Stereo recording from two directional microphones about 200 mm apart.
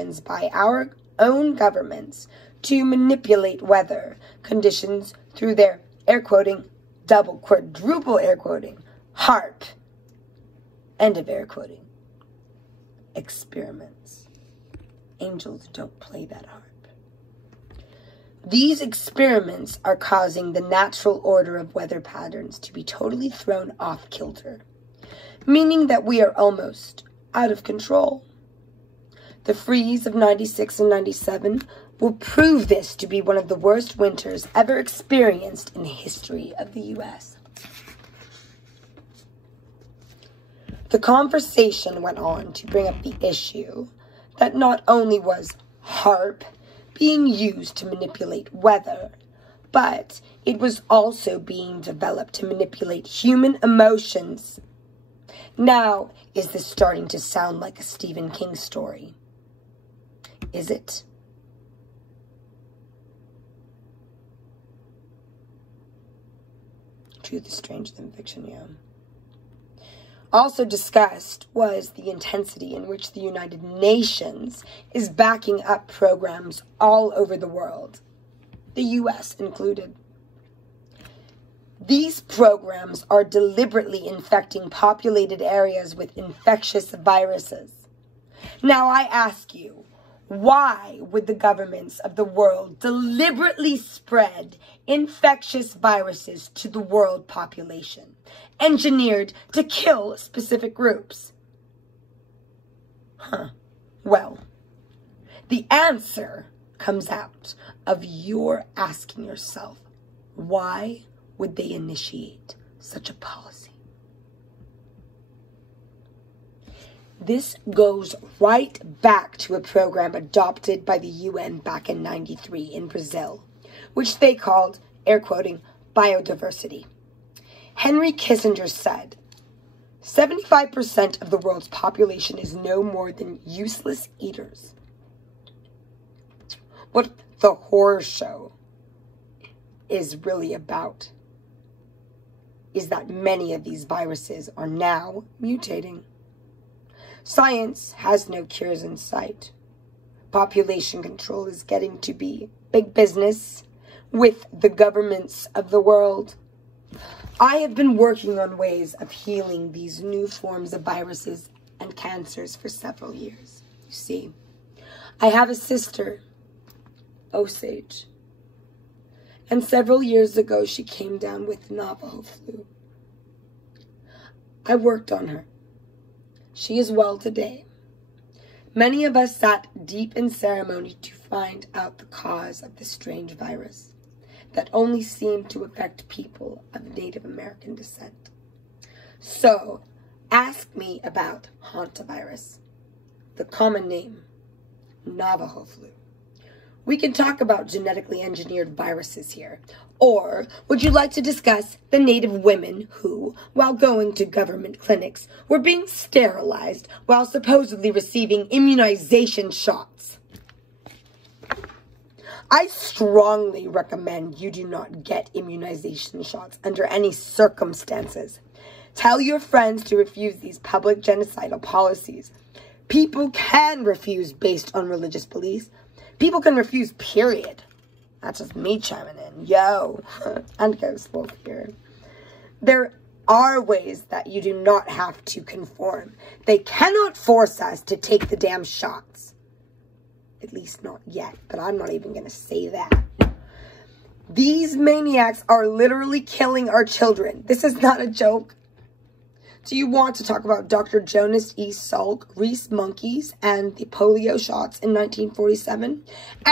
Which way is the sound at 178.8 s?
5° right (ahead or behind).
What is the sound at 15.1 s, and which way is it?
A woman's voice, 5° left (ahead or behind).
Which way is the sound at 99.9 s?
30° right (ahead or behind).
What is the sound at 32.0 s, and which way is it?
Speech, 15° right (ahead or behind).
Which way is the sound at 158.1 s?
10° right (ahead or behind).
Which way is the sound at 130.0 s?
25° right (ahead or behind).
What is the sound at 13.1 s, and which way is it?
A woman's voice, centre (ahead or behind).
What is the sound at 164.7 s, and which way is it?
A woman's voice, centre (ahead or behind).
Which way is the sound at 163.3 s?
Centre (ahead or behind).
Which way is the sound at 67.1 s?
5° right (ahead or behind).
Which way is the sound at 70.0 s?
5° right (ahead or behind).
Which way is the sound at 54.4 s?
25° right (ahead or behind).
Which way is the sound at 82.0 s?
Centre (ahead or behind).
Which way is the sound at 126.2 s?
25° right (ahead or behind).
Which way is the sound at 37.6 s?
Centre (ahead or behind).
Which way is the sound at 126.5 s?
5° right (ahead or behind).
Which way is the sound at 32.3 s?
Centre (ahead or behind).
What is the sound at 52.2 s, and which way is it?
A woman's voice, centre (ahead or behind).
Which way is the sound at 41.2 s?
25° right (ahead or behind).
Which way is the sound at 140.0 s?
5° right (ahead or behind).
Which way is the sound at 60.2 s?
Centre (ahead or behind).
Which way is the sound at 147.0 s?
5° right (ahead or behind).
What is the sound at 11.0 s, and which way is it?
A woman's voice, centre (ahead or behind).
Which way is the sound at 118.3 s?
25° right (ahead or behind).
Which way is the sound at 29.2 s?
Centre (ahead or behind).